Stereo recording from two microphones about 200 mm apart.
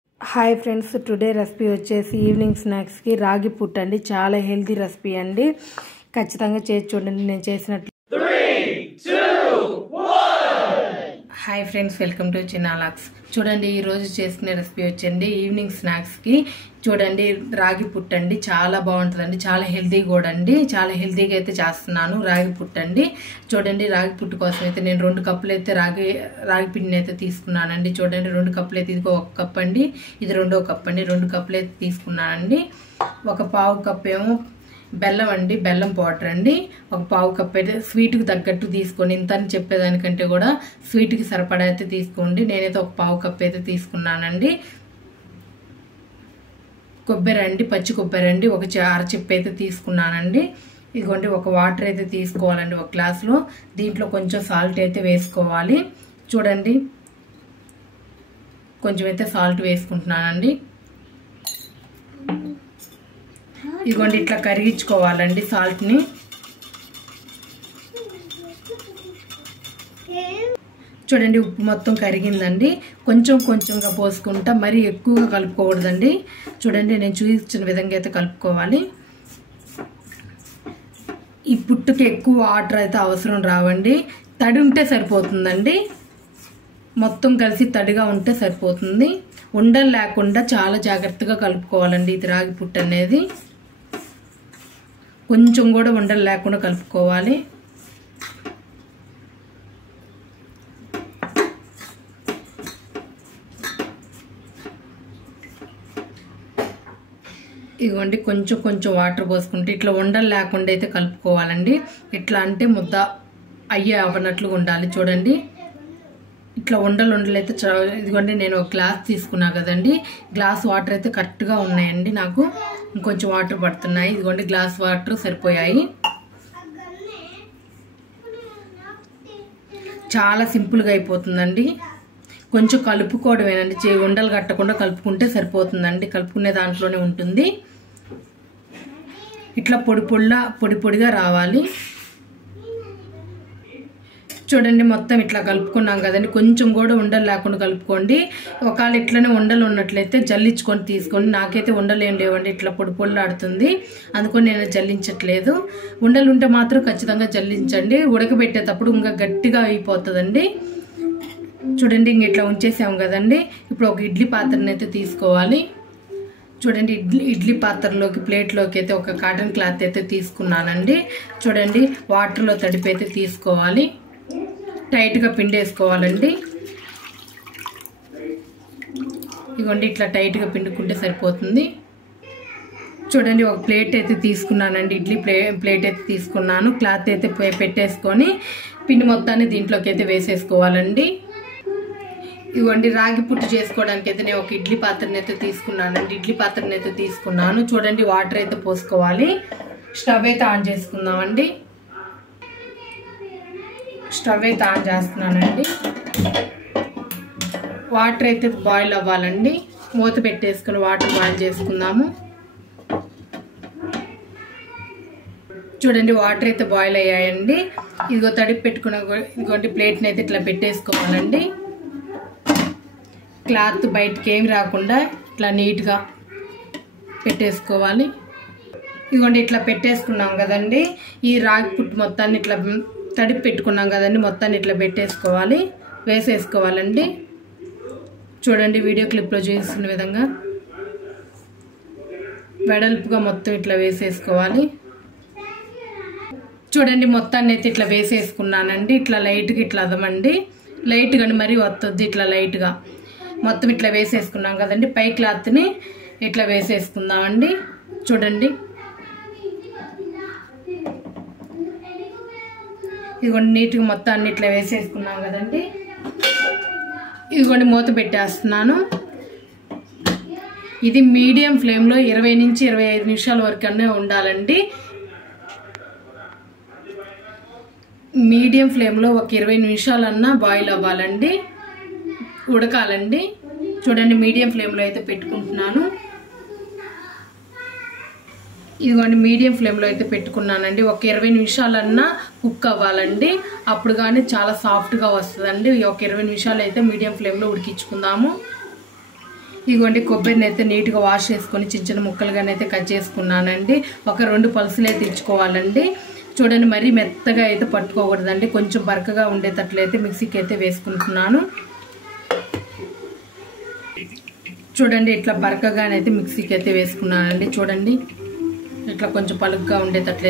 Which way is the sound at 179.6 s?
55° right (ahead or behind).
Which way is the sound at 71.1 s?
55° right (ahead or behind).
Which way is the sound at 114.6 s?
55° right (ahead or behind).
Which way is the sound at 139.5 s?
55° right (ahead or behind).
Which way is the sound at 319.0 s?
55° right (ahead or behind).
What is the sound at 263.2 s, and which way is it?
Speech, 55° right (ahead or behind).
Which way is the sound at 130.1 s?
55° right (ahead or behind).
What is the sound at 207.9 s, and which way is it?
A woman's voice, 55° right (ahead or behind).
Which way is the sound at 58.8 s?
55° right (ahead or behind).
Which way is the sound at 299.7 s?
60° right (ahead or behind).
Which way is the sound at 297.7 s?
55° right (ahead or behind).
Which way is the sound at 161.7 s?
55° right (ahead or behind).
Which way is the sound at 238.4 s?
45° right (ahead or behind).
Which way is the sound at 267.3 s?
55° right (ahead or behind).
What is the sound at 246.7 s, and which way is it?
Speech, 55° right (ahead or behind).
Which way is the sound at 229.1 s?
55° right (ahead or behind).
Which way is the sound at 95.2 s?
50° right (ahead or behind).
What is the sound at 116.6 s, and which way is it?
Speech, 55° right (ahead or behind).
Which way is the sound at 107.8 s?
55° right (ahead or behind).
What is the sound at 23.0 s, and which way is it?
Speech, 55° right (ahead or behind).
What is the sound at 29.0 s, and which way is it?
Speech, 55° right (ahead or behind).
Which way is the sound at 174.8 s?
55° right (ahead or behind).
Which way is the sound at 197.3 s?
50° right (ahead or behind).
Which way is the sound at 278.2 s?
60° right (ahead or behind).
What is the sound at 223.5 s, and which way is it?
Speech, 45° right (ahead or behind).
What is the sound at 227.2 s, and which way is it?
Speech, 50° right (ahead or behind).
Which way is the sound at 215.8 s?
55° right (ahead or behind).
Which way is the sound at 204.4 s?
45° right (ahead or behind).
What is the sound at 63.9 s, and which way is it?
Speech, 60° right (ahead or behind).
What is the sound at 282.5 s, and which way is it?
Speech, 60° right (ahead or behind).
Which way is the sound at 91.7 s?
55° right (ahead or behind).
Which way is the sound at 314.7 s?
55° right (ahead or behind).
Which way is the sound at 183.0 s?
55° right (ahead or behind).